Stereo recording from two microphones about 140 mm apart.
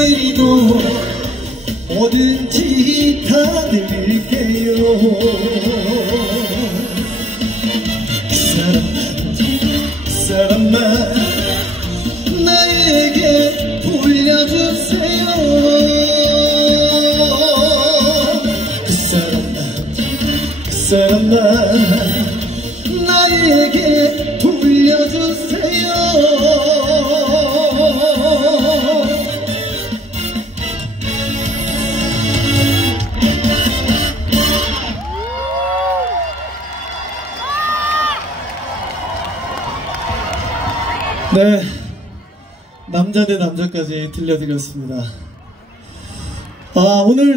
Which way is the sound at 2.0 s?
55° right (ahead or behind).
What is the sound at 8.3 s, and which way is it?
Music, 50° right (ahead or behind).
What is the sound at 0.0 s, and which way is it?
Music, 50° right (ahead or behind).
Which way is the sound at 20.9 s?
55° right (ahead or behind).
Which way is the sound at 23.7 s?
50° right (ahead or behind).